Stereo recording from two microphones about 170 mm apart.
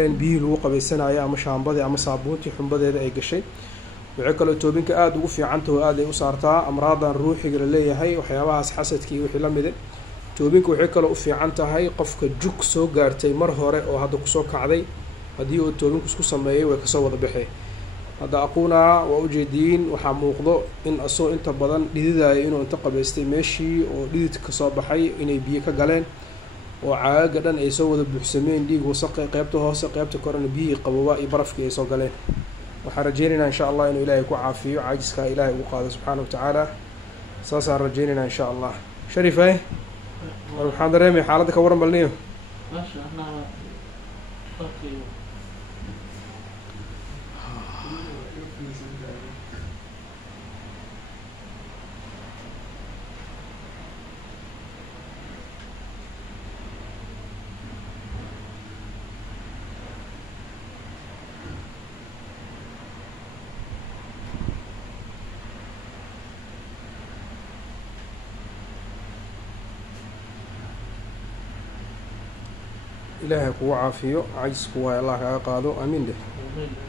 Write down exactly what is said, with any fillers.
biyo lagu qabeysanayo ama shaambada ama saabuuntii xumbadeeda ay gashay waxa kale toobinka aad ugu fiican tahay aad ay u saartaa amraadan ruuxiga la leeyahay waxyaabahaas xasadkii wixii la mid ah toobinka waxa kale u fiican tahay qofka jug soo gaartay mar hore oo hadda ku soo kacday hadii uu toobinku isku sameeyay way ka soo wada baxay hada aqoona waa u jeedin waxa muuqdo in asoo inta badan dhididaay inuu inta qabeystay meeshii oo dhidid ka soo baxay inay biyo ka galeen oo caaga dhan ay soo wada buuxsameen dhiig wasaq qaybta hoose qaybta korona biyo qabowaa iyo barafkii ay soo galeen waxaan rajaynaynaa insha Allah inuu Ilaahay ku caafiyo caajiska Ilaahay ugu qaado subhanahu wa ta'ala saasaan rajaynaynaa insha Allah sharifay waxaan dareemay xaaladda ka waran balniyo ma sha Allah إلهي قوة عافية عجز قوة الله قادو أمين ده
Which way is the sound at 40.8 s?
15° left (ahead or behind).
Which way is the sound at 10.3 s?
25° left (ahead or behind).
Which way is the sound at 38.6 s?
10° left (ahead or behind).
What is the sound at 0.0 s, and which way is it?
Speech, 15° left (ahead or behind).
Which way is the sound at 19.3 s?
25° left (ahead or behind).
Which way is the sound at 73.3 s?
15° left (ahead or behind).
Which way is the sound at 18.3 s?
25° left (ahead or behind).